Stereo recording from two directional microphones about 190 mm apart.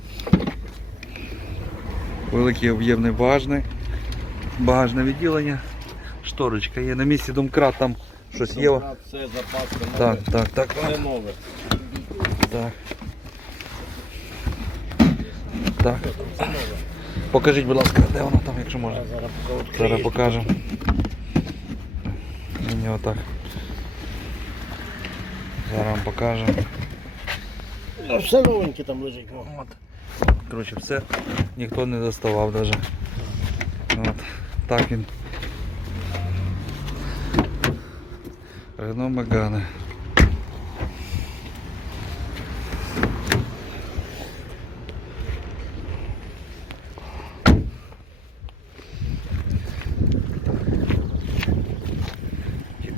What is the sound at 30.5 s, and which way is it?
Speech, 10° right (ahead or behind).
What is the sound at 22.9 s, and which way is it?
Speech, 10° right (ahead or behind).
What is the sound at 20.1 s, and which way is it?
Speech, 5° right (ahead or behind).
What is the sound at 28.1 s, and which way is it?
Speech, 30° right (ahead or behind).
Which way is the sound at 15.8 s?
10° right (ahead or behind).